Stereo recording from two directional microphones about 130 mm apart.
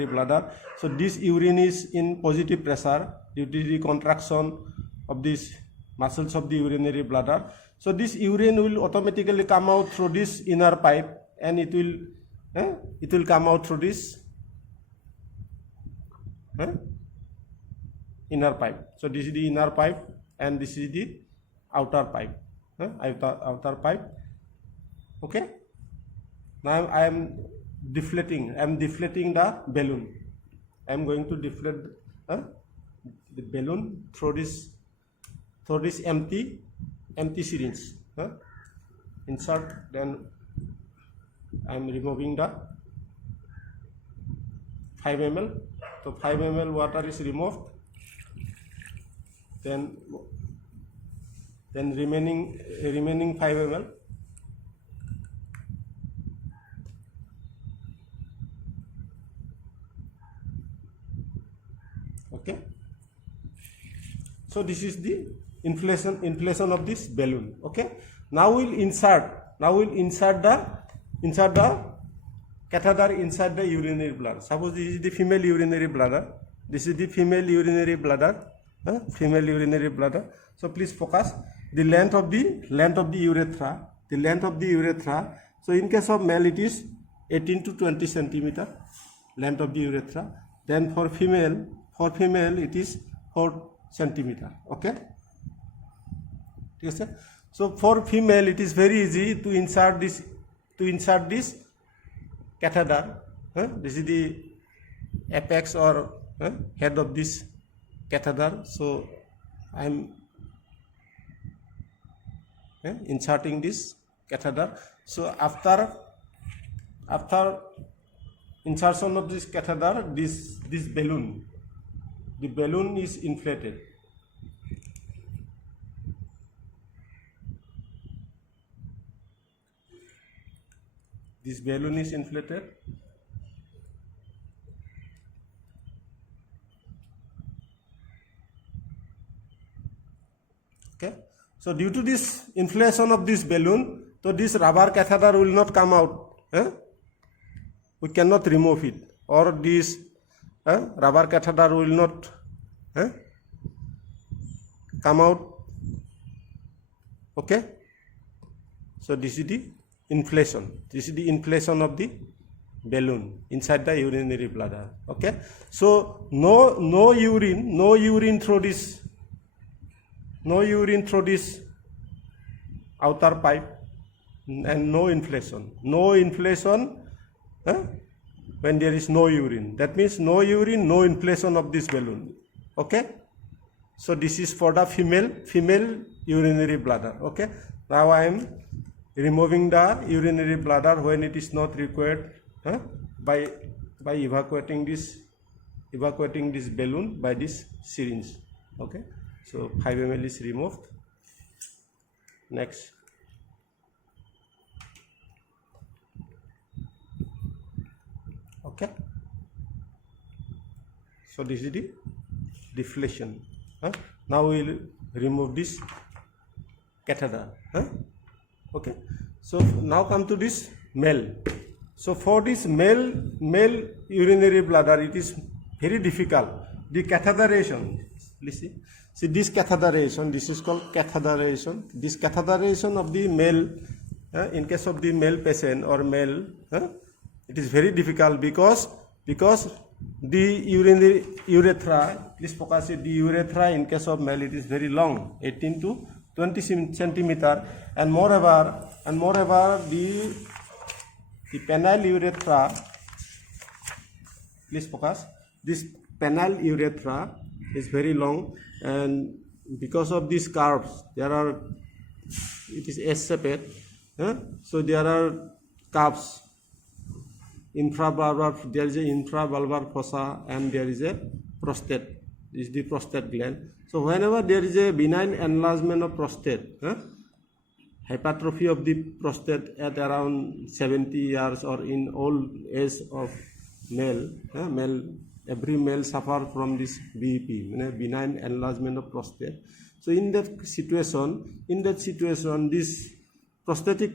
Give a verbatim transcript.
bladder. So this urine is in positive pressure due to the contraction of these muscles of the urinary bladder. So this urine will automatically come out through this inner pipe, and it will eh, it will come out through this eh, inner pipe. So this is the inner pipe, and this is the outer pipe. Eh, outer, outer pipe. Okay. Now I am deflating. I am deflating the balloon. I am going to deflate uh, the balloon through this through this empty empty syringe. Uh, insert. Then I am removing the five milliliters. So five milliliters water is removed. Then then remaining remaining five milliliters. Okay. So this is the inflation inflation of this balloon. Okay. Now we'll insert. Now we'll insert the insert the catheter inside the urinary bladder. Suppose this is the female urinary bladder. This is the female urinary bladder. Uh, female urinary bladder. So please focus the length of the length of the urethra. The length of the urethra. So in case of male, it is eighteen to twenty centimeter length of the urethra. Then for female. For female, it is four centimeter. Okay. Yes, sir. So for female, it is very easy to insert this to insert this catheter. Huh? This is the apex or huh, head of this catheter. So I am eh, inserting this catheter. So after after insertion of this catheter, this this balloon. The balloon is inflated. This balloon is inflated. Okay. So due to this inflation of this balloon, so this rubber catheter will not come out. Eh? We cannot remove it, or this Uh, rubber catheter will not uh, come out. Okay. So this is the inflation. This is the inflation of the balloon inside the urinary bladder. Okay. So no no urine, no urine through this, no urine through this outer pipe, and no inflation. No inflation. Uh, when there is no urine, that means no urine, no inflation of this balloon. Okay. So this is for the female female urinary bladder. Okay. Now I am removing the urinary bladder when it is not required, huh? by by evacuating this evacuating this balloon by this syringe. Okay. So five milliliters is removed. Next. Okay. So this is the deflation. Huh? Now we will remove this catheter. Huh? Okay. So now come to this male. So for this male male urinary bladder, it is very difficult. The catheterization. Listen. See this catheterization. This is called catheterization. This catheterization of the male, uh, in case of the male patient or male. Uh, It is very difficult because because the urinary urethra, please focus it, the urethra in case of male, it is very long, eighteen to twenty centimeter, and moreover and moreover the the penile urethra, please focus, this penile urethra is very long, and because of these curves there are, it is S-shaped, huh? So there are curves. Infravalvular, there is a infravalvular fossa, and there is a prostate. This is the prostate gland. So whenever there is a benign enlargement of prostate, huh? hypertrophy of the prostate at around seventy years or in old age of male, huh? male, every male suffer from this B E P, you know, benign enlargement of prostate. So in that situation, in that situation, this prostatic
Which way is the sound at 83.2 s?
45° left (ahead or behind).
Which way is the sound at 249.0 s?
55° left (ahead or behind).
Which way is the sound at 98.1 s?
65° left (ahead or behind).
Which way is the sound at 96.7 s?
40° left (ahead or behind).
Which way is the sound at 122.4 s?
60° left (ahead or behind).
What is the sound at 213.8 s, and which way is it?
A man's voice, 90° left.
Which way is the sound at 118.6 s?
75° left (ahead or behind).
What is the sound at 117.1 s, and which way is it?
Speech, 80° left.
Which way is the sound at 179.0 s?
90° left.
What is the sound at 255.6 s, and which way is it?
A man's voice, 25° left (ahead or behind).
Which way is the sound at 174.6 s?
90° left.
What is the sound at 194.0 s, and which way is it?
A man's voice, 90° left.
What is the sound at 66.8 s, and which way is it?
A man's voice, 85° left.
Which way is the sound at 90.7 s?
40° left (ahead or behind).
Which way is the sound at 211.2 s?
90° left.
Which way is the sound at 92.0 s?
65° left (ahead or behind).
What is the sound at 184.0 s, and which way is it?
A man's voice, 90° left.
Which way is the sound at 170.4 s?
90° left.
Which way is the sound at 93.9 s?
45° left (ahead or behind).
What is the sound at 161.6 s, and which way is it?
A man's voice, 90° left.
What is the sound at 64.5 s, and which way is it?
Speech, 60° left (ahead or behind).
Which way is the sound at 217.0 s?
90° left.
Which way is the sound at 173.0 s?
90° left.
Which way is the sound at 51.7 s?
65° left (ahead or behind).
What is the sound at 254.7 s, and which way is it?
Speech, 90° left.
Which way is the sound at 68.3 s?
65° left (ahead or behind).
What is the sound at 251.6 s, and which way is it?
Speech, 60° left (ahead or behind).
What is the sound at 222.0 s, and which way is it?
A man's voice, 90° left.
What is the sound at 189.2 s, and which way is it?
A man's voice, 90° left.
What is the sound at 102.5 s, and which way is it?
Speech, 90° left.